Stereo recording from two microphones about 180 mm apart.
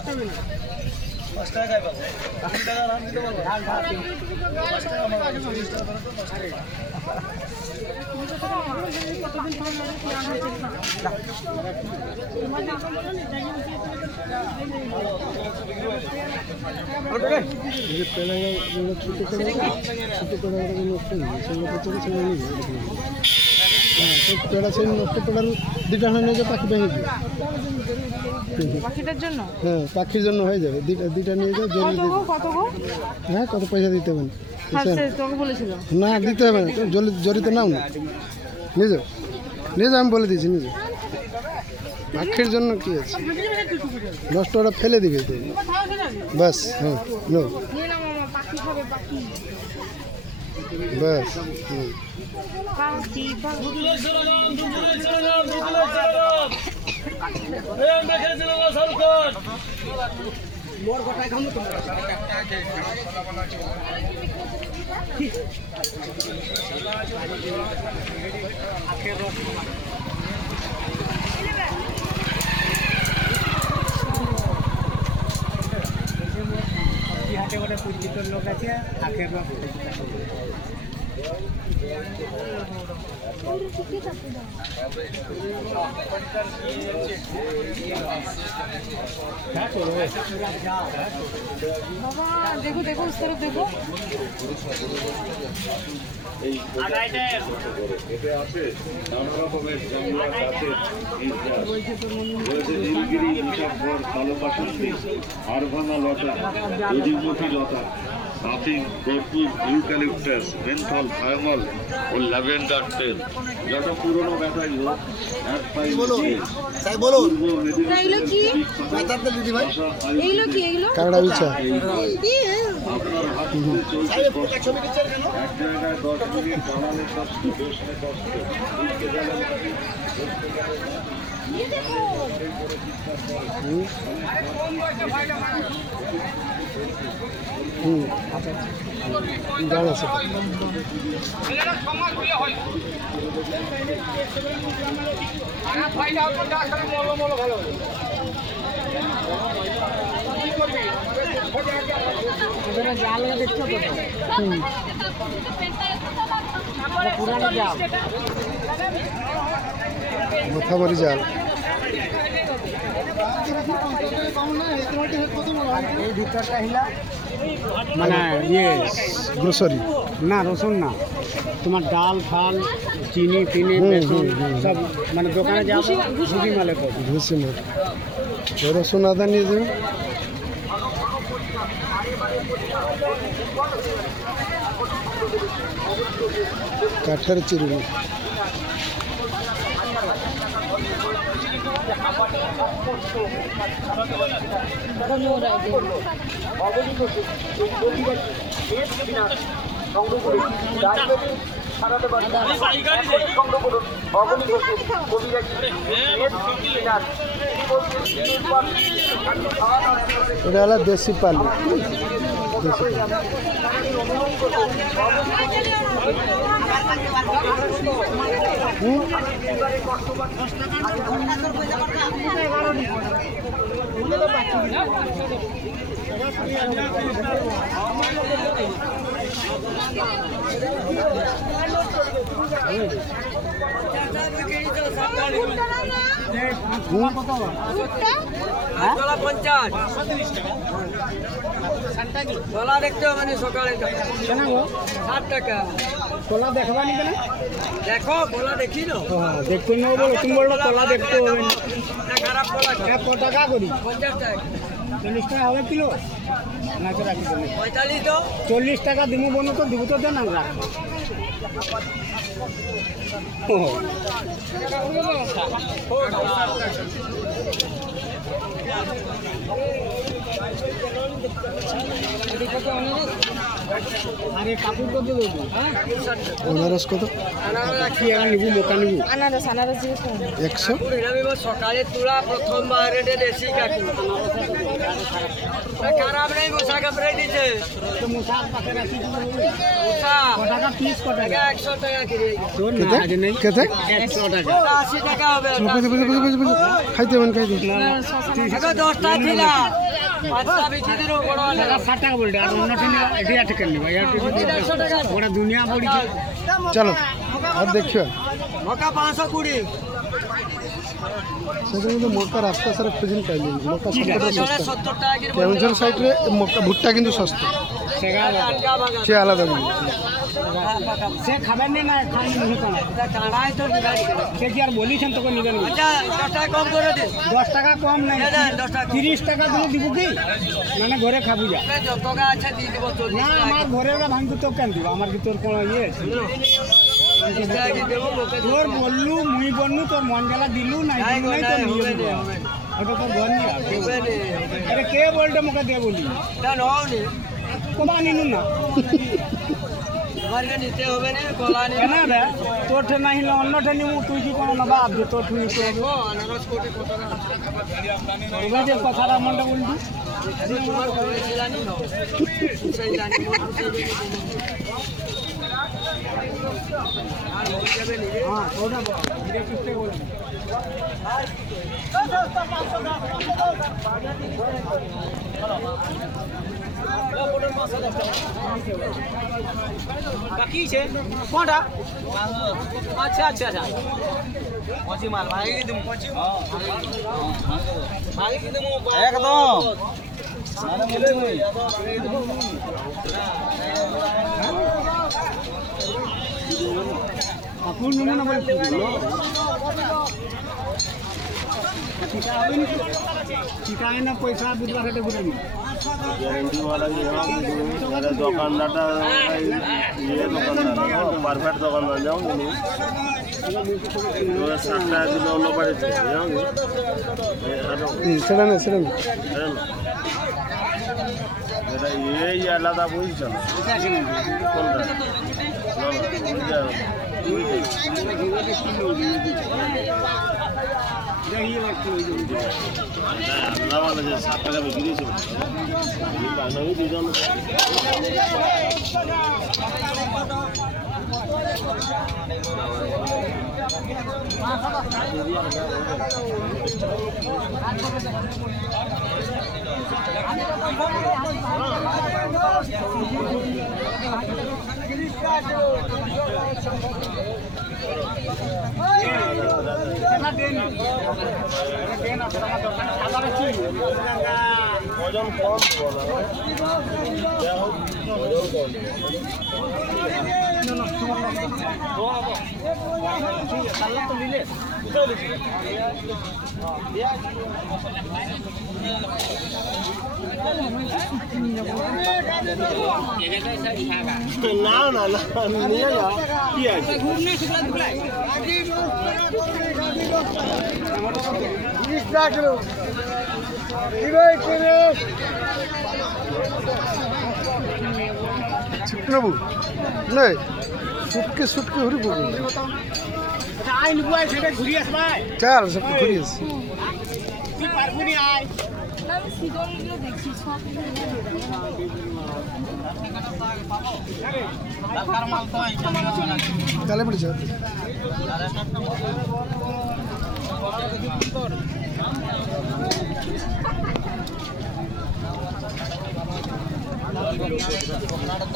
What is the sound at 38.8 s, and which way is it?
Speech, 10° left (ahead or behind).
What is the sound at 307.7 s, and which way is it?
Speech, 15° right (ahead or behind).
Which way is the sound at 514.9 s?
5° left (ahead or behind).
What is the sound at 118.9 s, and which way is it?
Speech, 5° left (ahead or behind).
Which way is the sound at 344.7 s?
50° right (ahead or behind).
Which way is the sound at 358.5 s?
50° right (ahead or behind).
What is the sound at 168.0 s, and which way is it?
Speech, 5° right (ahead or behind).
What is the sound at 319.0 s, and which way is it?
Speech, 10° right (ahead or behind).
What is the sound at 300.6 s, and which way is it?
Speech, 10° right (ahead or behind).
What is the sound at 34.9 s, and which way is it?
Speech, 10° left (ahead or behind).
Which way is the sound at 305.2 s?
60° right (ahead or behind).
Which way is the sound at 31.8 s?
25° left (ahead or behind).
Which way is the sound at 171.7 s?
35° right (ahead or behind).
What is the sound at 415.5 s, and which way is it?
Speech, 45° right (ahead or behind).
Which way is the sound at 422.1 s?
20° left (ahead or behind).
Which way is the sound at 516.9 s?
Centre (ahead or behind).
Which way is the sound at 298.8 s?
5° right (ahead or behind).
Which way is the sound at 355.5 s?
55° right (ahead or behind).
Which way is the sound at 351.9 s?
50° right (ahead or behind).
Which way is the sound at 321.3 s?
55° right (ahead or behind).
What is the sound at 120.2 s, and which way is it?
A child's voice, 55° left (ahead or behind).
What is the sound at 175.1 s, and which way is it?
Speech, 55° right (ahead or behind).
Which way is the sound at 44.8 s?
15° right (ahead or behind).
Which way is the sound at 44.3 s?
30° right (ahead or behind).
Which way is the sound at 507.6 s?
45° left (ahead or behind).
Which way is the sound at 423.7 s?
45° left (ahead or behind).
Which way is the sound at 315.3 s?
10° right (ahead or behind).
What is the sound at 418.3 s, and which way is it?
Speech, 10° right (ahead or behind).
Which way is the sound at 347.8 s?
50° right (ahead or behind).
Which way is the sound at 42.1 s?
5° right (ahead or behind).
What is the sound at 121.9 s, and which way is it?
A child's voice, 55° left (ahead or behind).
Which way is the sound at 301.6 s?
55° right (ahead or behind).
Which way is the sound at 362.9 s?
55° right (ahead or behind).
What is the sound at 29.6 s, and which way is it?
Speech, 35° left (ahead or behind).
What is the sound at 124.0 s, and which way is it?
Speech, 40° right (ahead or behind).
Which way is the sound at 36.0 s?
35° left (ahead or behind).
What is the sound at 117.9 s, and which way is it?
A child's voice, 65° left (ahead or behind).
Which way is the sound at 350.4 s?
Centre (ahead or behind).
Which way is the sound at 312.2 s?
20° right (ahead or behind).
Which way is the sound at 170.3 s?
Centre (ahead or behind).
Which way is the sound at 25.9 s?
30° left (ahead or behind).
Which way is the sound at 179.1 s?
10° right (ahead or behind).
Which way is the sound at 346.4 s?
5° right (ahead or behind).